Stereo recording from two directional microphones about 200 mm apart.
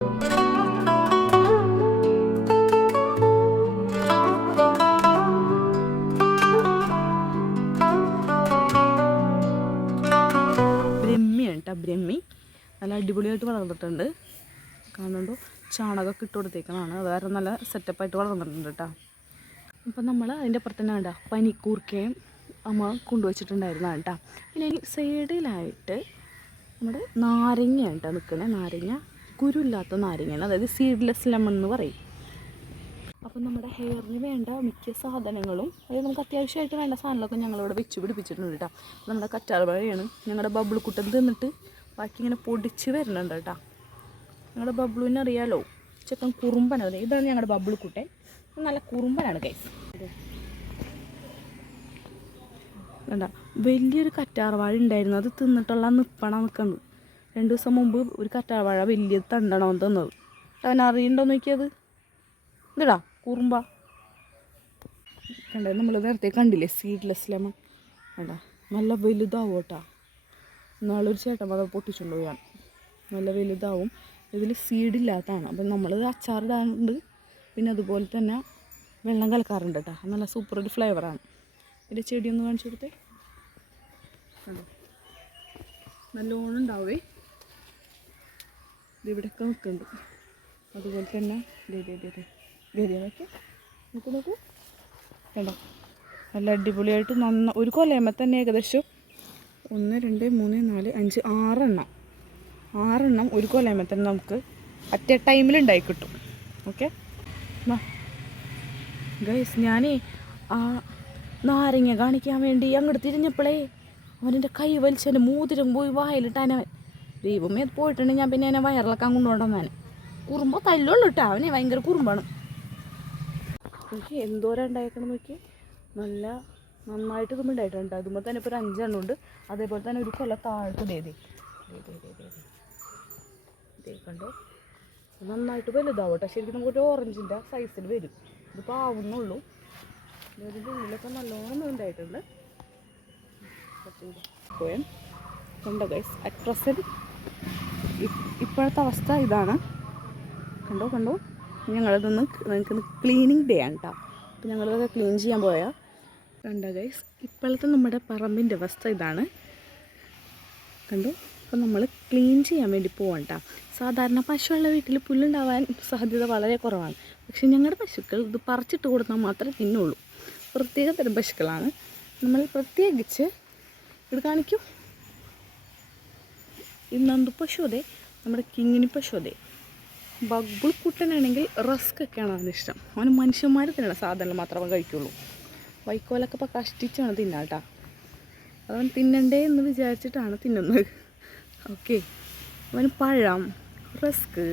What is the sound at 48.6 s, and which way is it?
A woman's voice, 30° left (ahead or behind).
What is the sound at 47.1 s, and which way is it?
Speech, 45° left (ahead or behind).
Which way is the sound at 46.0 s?
25° right (ahead or behind).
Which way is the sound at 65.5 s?
40° right (ahead or behind).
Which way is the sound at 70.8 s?
30° right (ahead or behind).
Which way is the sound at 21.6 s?
5° right (ahead or behind).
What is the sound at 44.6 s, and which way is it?
Speech, centre (ahead or behind).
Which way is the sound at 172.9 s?
25° right (ahead or behind).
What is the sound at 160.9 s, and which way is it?
Speech, 15° right (ahead or behind).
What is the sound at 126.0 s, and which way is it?
Speech, centre (ahead or behind).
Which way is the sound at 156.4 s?
15° right (ahead or behind).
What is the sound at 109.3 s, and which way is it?
Speech, 5° left (ahead or behind).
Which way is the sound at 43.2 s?
5° right (ahead or behind).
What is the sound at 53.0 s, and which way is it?
Speech, 15° left (ahead or behind).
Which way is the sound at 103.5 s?
35° right (ahead or behind).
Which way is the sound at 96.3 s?
35° right (ahead or behind).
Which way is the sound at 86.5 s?
60° right (ahead or behind).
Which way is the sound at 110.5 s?
15° left (ahead or behind).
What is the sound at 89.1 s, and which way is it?
Speech, 45° right (ahead or behind).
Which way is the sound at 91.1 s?
40° right (ahead or behind).